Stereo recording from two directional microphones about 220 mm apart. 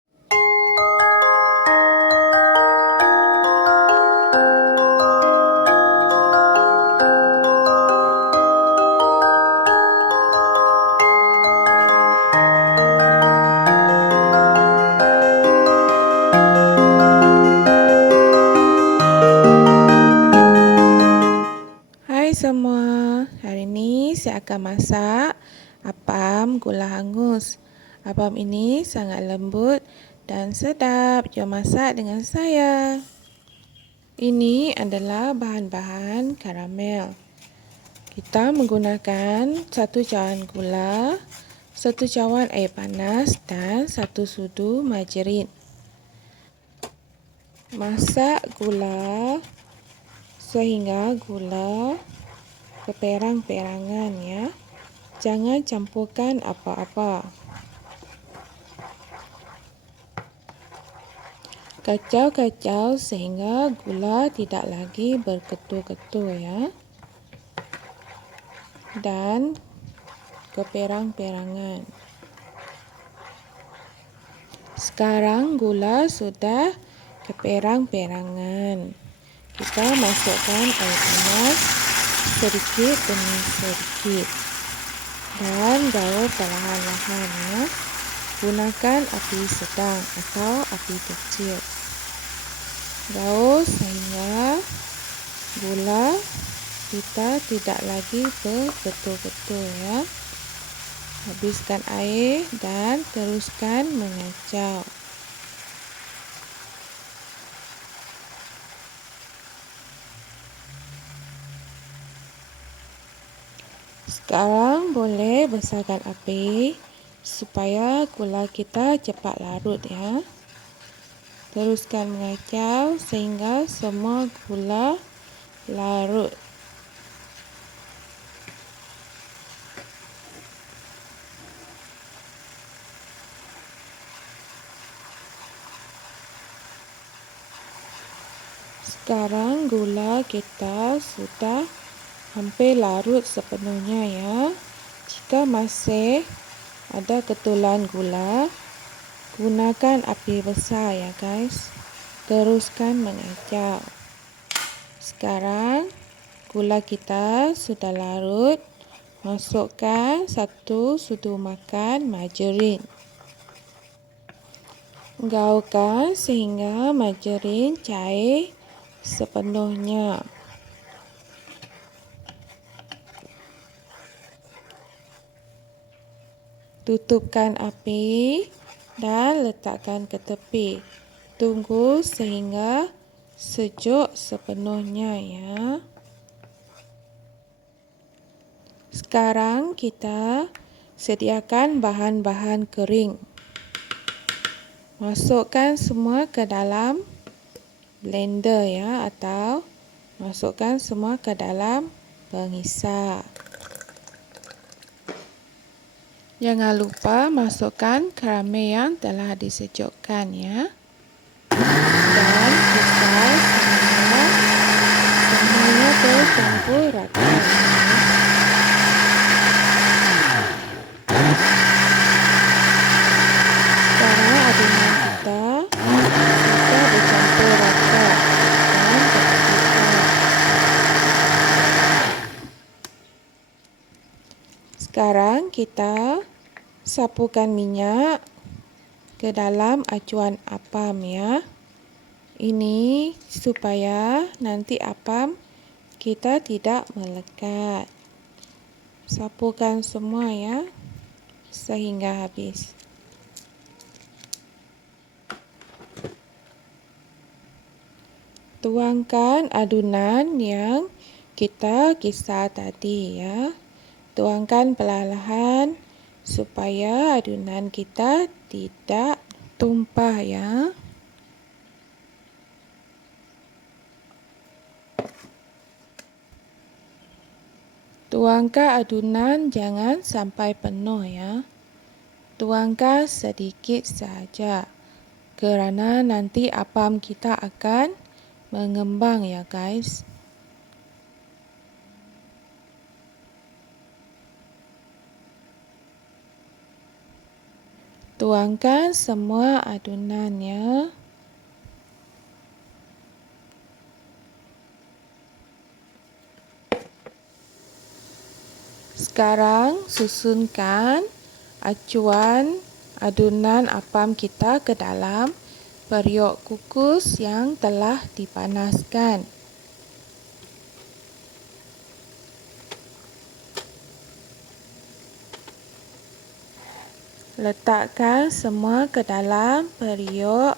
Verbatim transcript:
Semua, hari ini saya akan masak apam gula hangus. Apam ini sangat lembut dan sedap. Jom masak dengan saya. Ini adalah bahan-bahan karamel. Kita menggunakan satu cawan gula, satu cawan air panas dan satu sudu margarin. Masak gula sehingga gula keperang-perangan ya. Jangan campurkan apa-apa. Kacau-kacau sehingga gula tidak lagi berketul-ketul ya. Dan keperang-perangan. Sekarang gula sudah keperang-perangan. Kita masukkan air panas sedikit demi sedikit dan gaul perlahan-lahan ya. Gunakan api sedang atau api kecil. Gaul sehingga gula kita tidak lagi berketul-ketul ya. Habiskan air dan teruskan mengacau. Sekarang boleh besarkan api supaya gula kita cepat larut ya. Teruskan mengacau sehingga semua gula larut. Sekarang gula kita sudah hampir larut sepenuhnya ya. Jika masih ada ketulan gula, gunakan api besar ya guys. Teruskan mengacau. Sekarang gula kita sudah larut. Masukkan satu sudu makan margarin. Gaulkan sehingga margarin cair sepenuhnya. Tutupkan api dan letakkan ke tepi. Tunggu sehingga sejuk sepenuhnya ya. Sekarang kita sediakan bahan-bahan kering. Masukkan semua ke dalam blender ya, atau masukkan semua ke dalam pengisap. Jangan lupa masukkan karamel yang telah disejukkan ya. Dan pisau sehingga semuanya tercampur rata. Sekarang adonan kita sudah dicampur rata dan terpisah. Sekarang kita sapukan minyak ke dalam acuan apam ya. Ini supaya nanti apam kita tidak melekat. Sapukan semua ya sehingga habis. Tuangkan adunan yang kita kisar tadi ya. Tuangkan perlahan supaya adunan kita tidak tumpah ya. Tuangkan adunan jangan sampai penuh ya. Tuangkan sedikit saja kerana nanti apam kita akan mengembang ya guys. Tuangkan semua adunannya. Sekarang susunkan acuan adunan apam kita ke dalam periuk kukus yang telah dipanaskan. Letakkan semua ke dalam periuk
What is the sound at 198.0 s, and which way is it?
Speech, 30° right (ahead or behind).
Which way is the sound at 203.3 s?
5° right (ahead or behind).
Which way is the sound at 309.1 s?
35° right (ahead or behind).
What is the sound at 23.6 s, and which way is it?
Speech, 35° right (ahead or behind).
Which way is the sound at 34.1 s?
30° right (ahead or behind).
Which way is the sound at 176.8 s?
30° right (ahead or behind).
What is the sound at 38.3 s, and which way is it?
Speech, 40° right (ahead or behind).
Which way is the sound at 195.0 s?
30° right (ahead or behind).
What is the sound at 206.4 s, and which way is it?
Speech, 35° right (ahead or behind).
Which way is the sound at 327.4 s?
25° right (ahead or behind).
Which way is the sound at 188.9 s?
30° right (ahead or behind).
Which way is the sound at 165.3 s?
25° right (ahead or behind).